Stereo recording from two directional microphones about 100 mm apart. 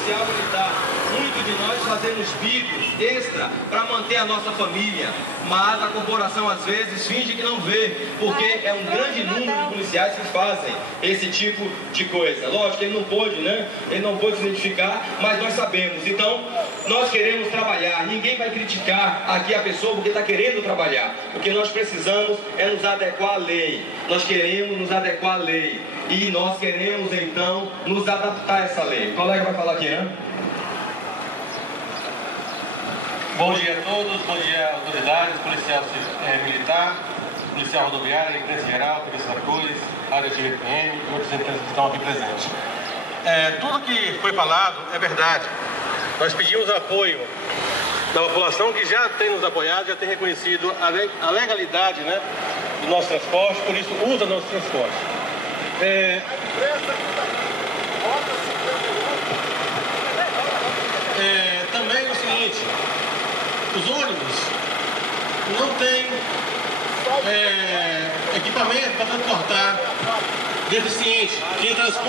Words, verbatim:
Muitos de nós fazemos bicos extra para manter a nossa família, mas a corporação às vezes finge que não vê, porque é um grande número de policiais que fazem esse tipo de coisa. Lógico, ele não pôde, né? Ele não pôde se identificar, mas nós sabemos. Então, nós queremos trabalhar. Ninguém vai criticar aqui a pessoa porque está querendo trabalhar. O que nós precisamos é nos adequar à lei. Nós queremos nos adequar à lei. E nós queremos, então, nos adaptar a essa lei. O colega vai falar aqui, né? Bom dia a todos, bom dia autoridades, policial é, militar, policial rodoviário, imprensa geral, polícia da Cruz, área de R P M e outros empresas que estão aqui presentes. É, tudo que foi falado é verdade. Nós pedimos apoio da população que já tem nos apoiado, já tem reconhecido a legalidade, né, do nosso transporte, por isso usa nosso transporte. É... É, também é o seguinte, os ônibus não têm é, equipamento para transportar deficiente. Quem transporta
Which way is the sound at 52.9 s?
Centre (ahead or behind).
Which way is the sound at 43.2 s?
Centre (ahead or behind).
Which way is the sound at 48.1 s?
25° left (ahead or behind).